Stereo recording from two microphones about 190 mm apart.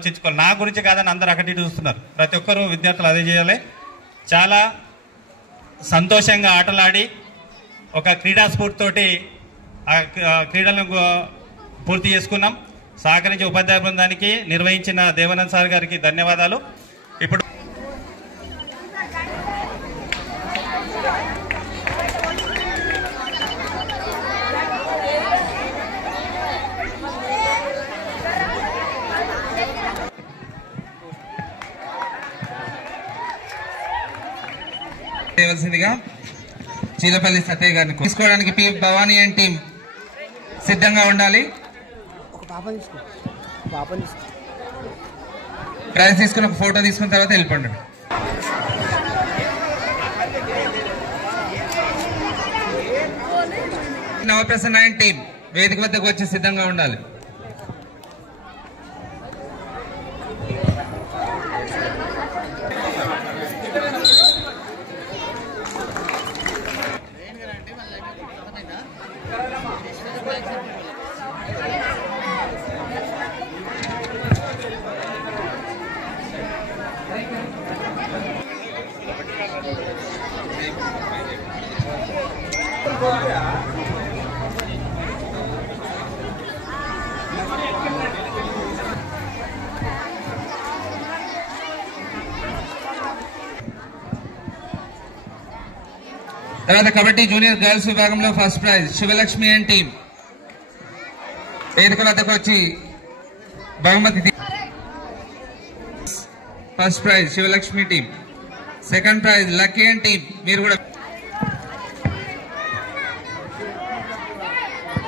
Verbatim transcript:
ఆలోచించుకోవాలి. నా గురించి కాదని అందరూ అక్కడి చూస్తున్నారు. ప్రతి ఒక్కరూ విద్యార్థులు అదే చేయాలి. చాలా సంతోషంగా ఆటలాడి ఒక క్రీడా స్ఫూర్తితోటి ఆ క్రీడలను పూర్తి చేసుకున్నాం. సహకరించే ఉపాధ్యాయ బృందానికి, నిర్వహించిన దేవానంద్ సార్ గారికి ధన్యవాదాలు. ఇప్పుడు చేయవలసిందిగా చీలపల్లి సత్య గారిని తీసుకోవడానికి పి భవానీ అండ్ టీం సిద్ధంగా ఉండాలి. ప్రైజ్ తీసుకుని ఒక ఫోటో తీసుకున్న తర్వాత వెళ్ళిపోండి. నవప్రసన్న అండ్ టీం వేదిక వద్దకు వచ్చి సిద్ధంగా ఉండాలి. తర్వాత కబడ్డీ జూనియర్ గర్ల్స్ విభాగంలో first prize Sivalakshmi and team వేదిక వద్దకు వచ్చి బహుమతి. First prize Sivalakshmi team. Second prize lucky and team. మీరు కూడా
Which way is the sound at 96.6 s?
50° right (ahead or behind).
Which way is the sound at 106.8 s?
60° right (ahead or behind).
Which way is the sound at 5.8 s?
45° right (ahead or behind).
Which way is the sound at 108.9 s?
60° right (ahead or behind).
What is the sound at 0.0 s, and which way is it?
A man's voice, 45° right (ahead or behind).